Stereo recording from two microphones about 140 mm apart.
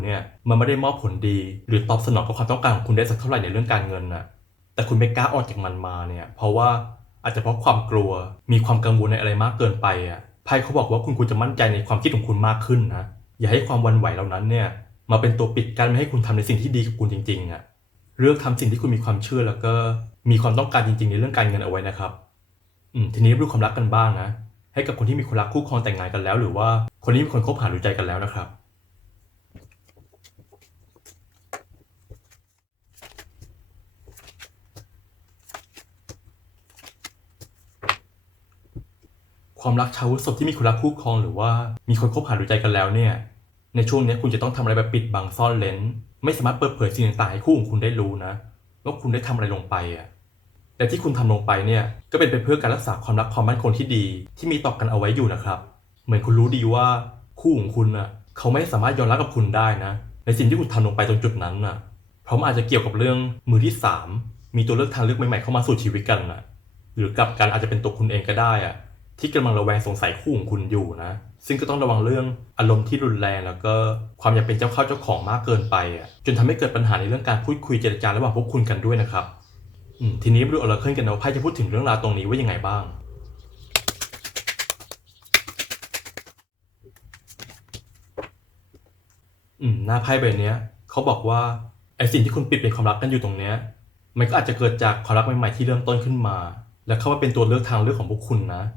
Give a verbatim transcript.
เนี่ยมันไม่ได้มอบผลดีหรือตอบสนองกับความต้องการของคุณได้สักเท่าไหร่ในเรื่องการเงินน่ะแต่คุณไม่กล้าออกจากมันมาเนี่ยเพราะว่าอาจจะเพราะความกลัวมีความกังวลในอะไรมากเกินไปอ่ะไพ่เขาบอกว่าคุณควรจะมั่นใจในความคิดของคุณมากขึ้นนะอย่าให้ความหวั่นไหวเหล่านั้นเนี่ยมาเป็นตัวปิดกั้นไม่ให้คุณทำในสิ่งที่ดีกับคุณจริงๆอ่ะเลือกทำสิ่งที่คุณมีความเชื่อแล้วก็มีความต้องการจริงๆในเรื่องการเงินเอาไว้นะครับอืมทีนี้รู้ความรักกันบ้างนะให้กับคนที่มีคนรักคู่ครองแต่งงานกันแล้วหรือว่าคนที่มีคนคบหาดูใจกันแล้วนะครับความรักชาวพฤษภที่มีคนรักคู่ครองหรือว่ามีคนคบหาดูใจกันแล้วเนี่ยในช่วงนี้คุณจะต้องทำอะไรแบบปิดบังซ่อนเร้นไม่สามารถเปิดเผยสิ่งต่างๆให้คู่ของคุณได้รู้นะว่าคุณได้ทำอะไรลงไปอ่ะแต่ที่คุณทำลงไปเนี่ยก็เป็นไปเพื่อการรักษาความรักความมั่นคงที่ดีที่มีต่อกันเอาไว้อยู่นะครับเหมือนคุณรู้ดีว่าคู่ของคุณอ่ะเขาไม่สามารถยอมรับกับคุณได้นะในสิ่งที่คุณทำลงไปตรงจุดนั้นน่ะเพราะมันอาจจะเกี่ยวกับเรื่องมือที่สามมีตัวเลือกทางเลือกใหม่ๆเข้ามาสู่ชีวิตกันน่ะหรือกับการอาจจะเป็นตัวคุณเองก็ได้อ่ะที่กำลังระแวงสงสัยคู่ของคุณอยู่นะซึ่งก็ต้องระวังเรื่องอารมณ์ที่รุนแรงแล้วก็ความอยากเป็นเจ้าเข้าเจ้าของมากเกินไปอ่ะจนทำให้เกิดปัญหาในเรื่องการพูดคุยเจรจาระหว่างพวกคุณกันด้วยนะครับทีนี้มาดูออราเคิลกันนะว่าไพ่จะพูดถึงเรื่องราวตรงนี้ว่ายังไงบ้างอืมหน้าไพ่ใบนี้เขาบอกว่าไอ้สิ่งที่คุณปิดเป็นความลับกันอยู่ตรงเนี้ยมันก็อาจจะเกิดจากความรักใหม่ๆที่เริ่มต้นขึ้นมาและเข้ามาเป็นตัวเลือกทางเลือกของพวกคุณนะ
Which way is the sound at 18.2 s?
35° left (ahead or behind).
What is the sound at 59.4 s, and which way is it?
Speech, 35° left (ahead or behind).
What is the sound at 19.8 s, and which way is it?
Speech, 35° left (ahead or behind).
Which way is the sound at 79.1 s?
35° left (ahead or behind).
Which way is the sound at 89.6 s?
35° left (ahead or behind).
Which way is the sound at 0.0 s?
35° left (ahead or behind).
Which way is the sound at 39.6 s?
30° left (ahead or behind).